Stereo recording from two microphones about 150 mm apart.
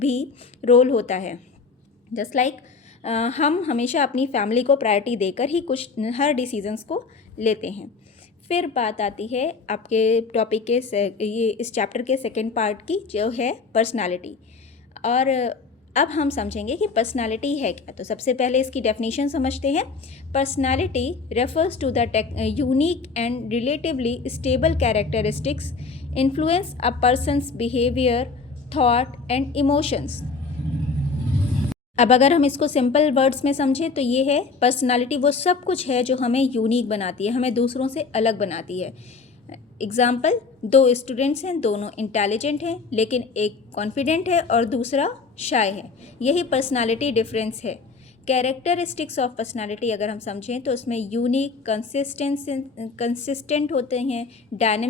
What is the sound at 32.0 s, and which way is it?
A woman's voice, 45° left (ahead or behind).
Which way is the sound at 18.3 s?
45° left (ahead or behind).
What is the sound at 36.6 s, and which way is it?
A woman's voice, 45° left (ahead or behind).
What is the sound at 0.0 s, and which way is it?
A woman's voice, 45° left (ahead or behind).